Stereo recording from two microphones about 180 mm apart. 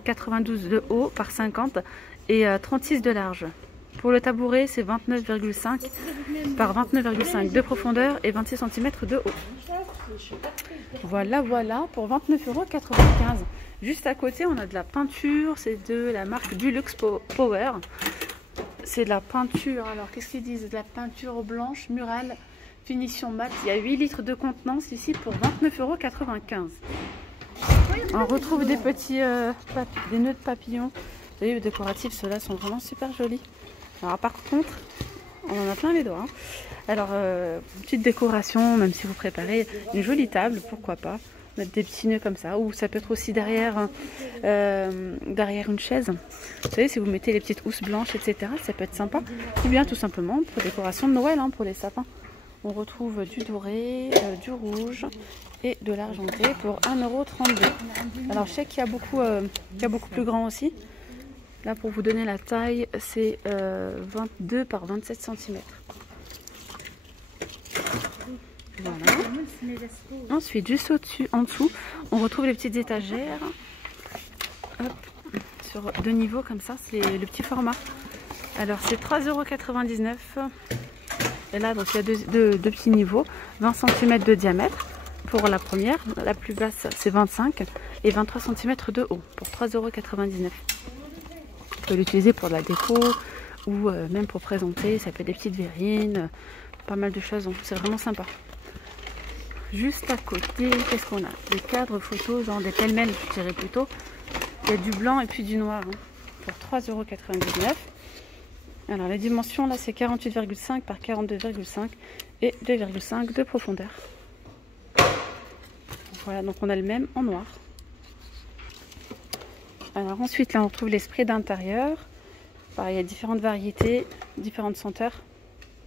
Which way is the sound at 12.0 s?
10° left (ahead or behind).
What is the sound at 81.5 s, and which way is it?
Speech, centre (ahead or behind).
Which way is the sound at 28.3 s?
5° right (ahead or behind).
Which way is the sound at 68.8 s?
90° right.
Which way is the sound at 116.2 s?
5° left (ahead or behind).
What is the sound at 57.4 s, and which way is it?
Speech, 70° right (ahead or behind).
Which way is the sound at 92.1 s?
20° left (ahead or behind).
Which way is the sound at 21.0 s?
10° left (ahead or behind).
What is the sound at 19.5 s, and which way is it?
Speech, 5° right (ahead or behind).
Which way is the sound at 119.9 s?
5° right (ahead or behind).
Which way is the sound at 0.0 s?
5° left (ahead or behind).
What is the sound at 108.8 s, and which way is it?
Speech, 5° left (ahead or behind).